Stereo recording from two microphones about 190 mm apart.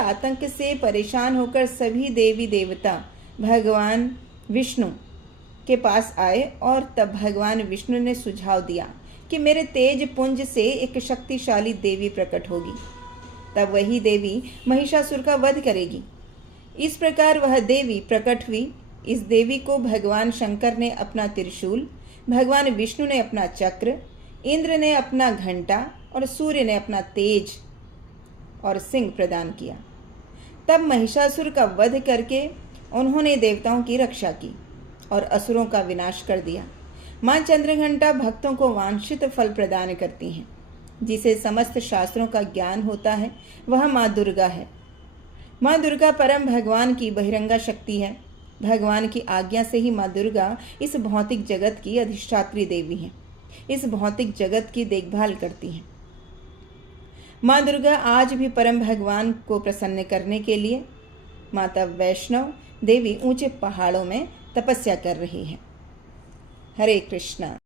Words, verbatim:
आतंक से परेशान होकर सभी देवी देवता भगवान विष्णु के पास आए और तब भगवान विष्णु ने सुझाव दिया कि मेरे तेज पुंज से एक शक्तिशाली देवी प्रकट होगी, तब वही देवी महिषासुर का वध करेगी। इस प्रकार वह देवी प्रकट हुई। इस देवी को भगवान शंकर ने अपना त्रिशूल, भगवान विष्णु ने अपना चक्र, इंद्र ने अपना घंटा और सूर्य ने अपना तेज और सिंह प्रदान किया। तब महिषासुर का वध करके उन्होंने देवताओं की रक्षा की और असुरों का विनाश कर दिया। माँ चंद्रघंटा भक्तों को वांछित फल प्रदान करती हैं। जिसे समस्त शास्त्रों का ज्ञान होता है वह माँ दुर्गा है। माँ दुर्गा परम भगवान की बहिरंगा शक्ति है। भगवान की आज्ञा से ही माँ दुर्गा इस भौतिक जगत की अधिष्ठात्री देवी हैं, इस भौतिक जगत की देखभाल करती हैं। माँ दुर्गा आज भी परम भगवान को प्रसन्न करने के लिए माता वैष्णव देवी ऊंचे पहाड़ों में तपस्या कर रही है। हरे कृष्णा।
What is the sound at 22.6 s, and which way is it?
A woman's voice, 45° right (ahead or behind).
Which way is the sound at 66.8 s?
45° right (ahead or behind).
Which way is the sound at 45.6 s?
45° right (ahead or behind).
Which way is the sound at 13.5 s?
45° right (ahead or behind).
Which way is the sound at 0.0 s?
45° right (ahead or behind).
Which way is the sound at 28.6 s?
45° right (ahead or behind).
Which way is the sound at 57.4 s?
45° right (ahead or behind).